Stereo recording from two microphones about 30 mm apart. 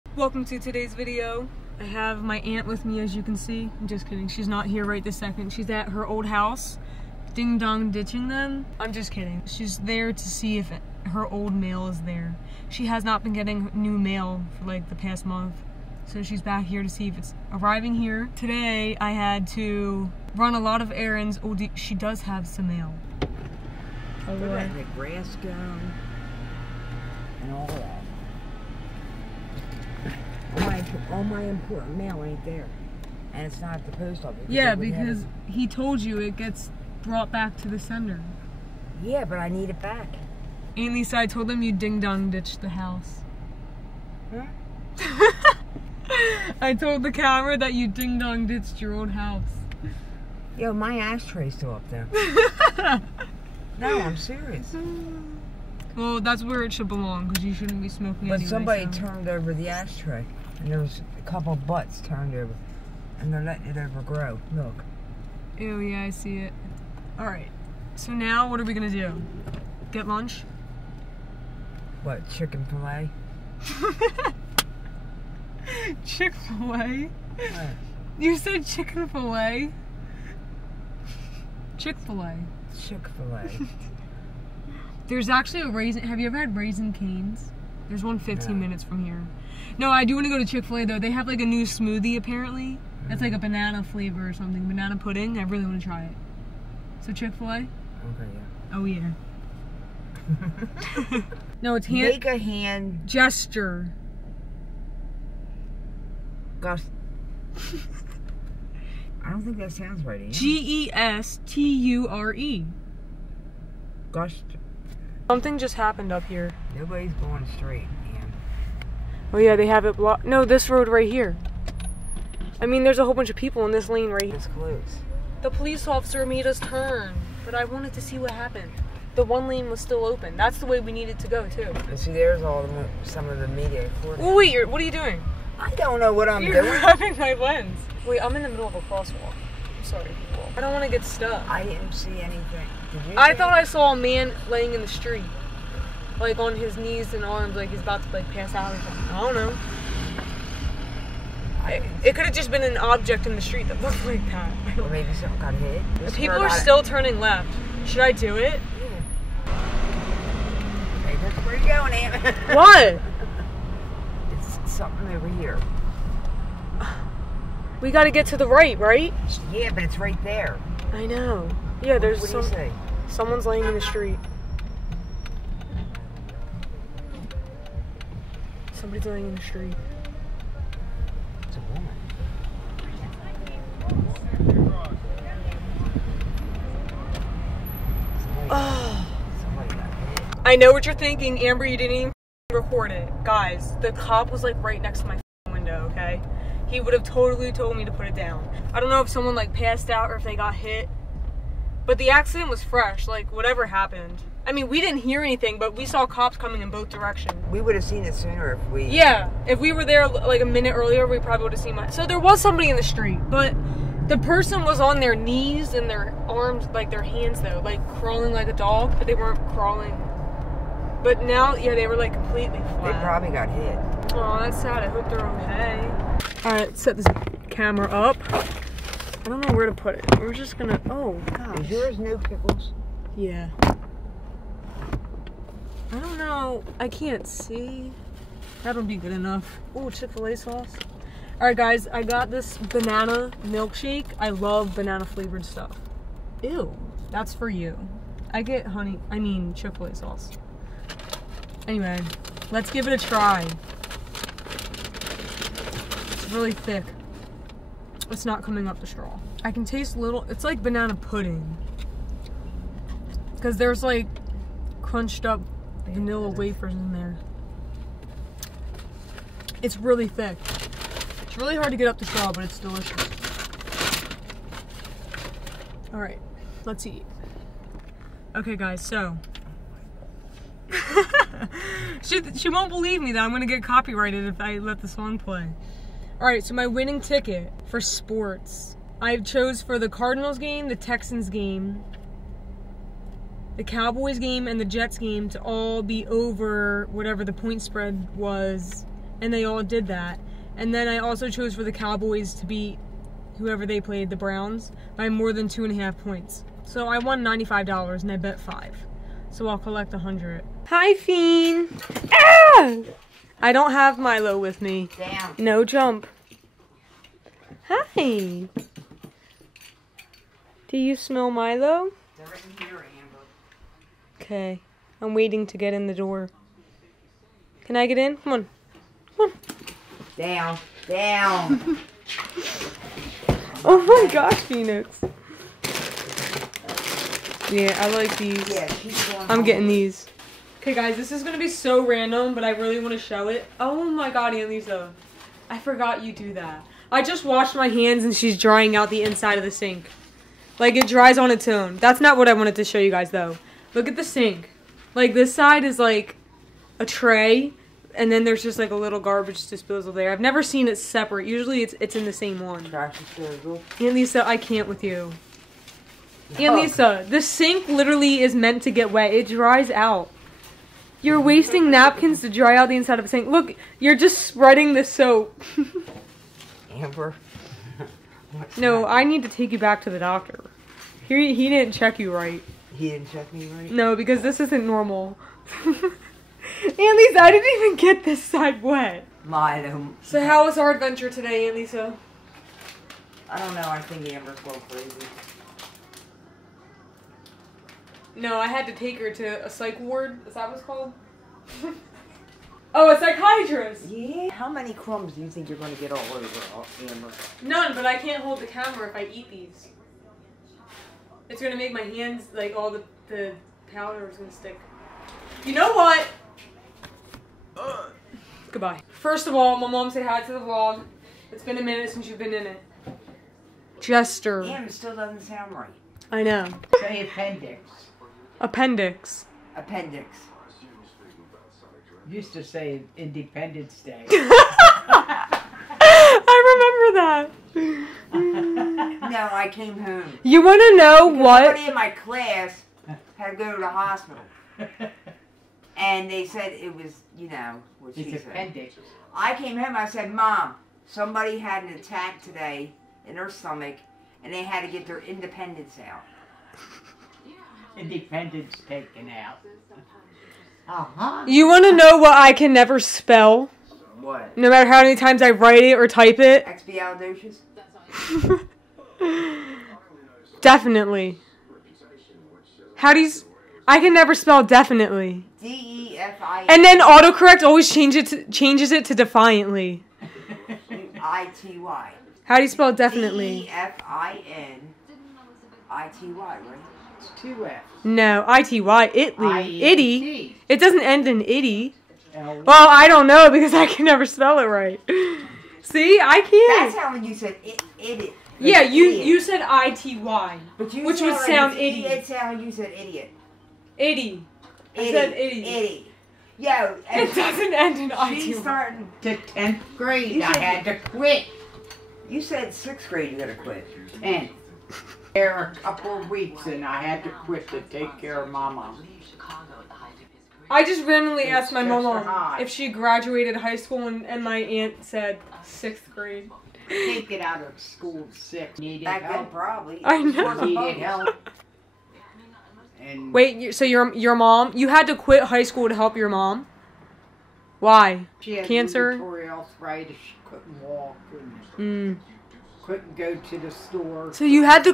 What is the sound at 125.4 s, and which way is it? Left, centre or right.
Speech, left.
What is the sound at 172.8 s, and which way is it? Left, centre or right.
Vehicle, right.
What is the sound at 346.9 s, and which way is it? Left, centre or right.
Speech, centre.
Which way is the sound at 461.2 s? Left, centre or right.
Centre.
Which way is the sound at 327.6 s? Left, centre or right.
Centre.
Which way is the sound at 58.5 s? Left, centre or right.
Right.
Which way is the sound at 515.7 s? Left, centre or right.
Centre.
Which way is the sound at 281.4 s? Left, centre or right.
Centre.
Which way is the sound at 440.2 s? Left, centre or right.
Right.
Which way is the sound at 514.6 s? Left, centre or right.
Centre.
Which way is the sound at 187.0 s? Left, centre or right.
Right.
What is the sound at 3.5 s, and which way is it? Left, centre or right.
Speech, centre.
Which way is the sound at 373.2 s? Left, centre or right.
Right.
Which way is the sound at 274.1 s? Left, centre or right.
Right.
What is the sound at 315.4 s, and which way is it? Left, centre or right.
Speech, right.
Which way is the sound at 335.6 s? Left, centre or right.
Centre.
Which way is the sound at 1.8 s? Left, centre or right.
Centre.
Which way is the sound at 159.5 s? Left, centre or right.
Right.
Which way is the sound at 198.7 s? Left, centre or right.
Centre.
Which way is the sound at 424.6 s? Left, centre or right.
Right.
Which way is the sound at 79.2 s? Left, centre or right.
Right.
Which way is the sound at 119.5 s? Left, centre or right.
Right.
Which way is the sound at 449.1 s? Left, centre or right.
Right.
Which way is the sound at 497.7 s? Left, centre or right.
Right.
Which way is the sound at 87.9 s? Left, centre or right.
Centre.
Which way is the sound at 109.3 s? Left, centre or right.
Right.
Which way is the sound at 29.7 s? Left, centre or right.
Centre.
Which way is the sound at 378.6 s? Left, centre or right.
Right.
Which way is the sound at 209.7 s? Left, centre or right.
Left.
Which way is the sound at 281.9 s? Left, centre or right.
Centre.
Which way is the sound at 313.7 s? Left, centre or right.
Centre.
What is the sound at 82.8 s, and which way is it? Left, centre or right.
Speech, right.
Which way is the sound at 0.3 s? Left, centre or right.
Centre.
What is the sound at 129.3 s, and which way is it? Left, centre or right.
Speech, left.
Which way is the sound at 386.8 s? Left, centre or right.
Right.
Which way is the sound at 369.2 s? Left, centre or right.
Right.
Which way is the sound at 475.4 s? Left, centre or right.
Right.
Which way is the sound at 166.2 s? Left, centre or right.
Right.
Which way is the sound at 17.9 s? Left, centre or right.
Centre.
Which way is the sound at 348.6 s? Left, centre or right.
Right.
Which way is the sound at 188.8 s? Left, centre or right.
Right.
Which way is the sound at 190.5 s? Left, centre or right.
Centre.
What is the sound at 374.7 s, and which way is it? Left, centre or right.
Speech, right.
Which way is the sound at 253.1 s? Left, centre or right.
Right.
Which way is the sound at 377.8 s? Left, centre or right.
Centre.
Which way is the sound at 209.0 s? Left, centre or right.
Centre.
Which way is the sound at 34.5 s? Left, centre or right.
Left.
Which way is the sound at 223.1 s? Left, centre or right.
Right.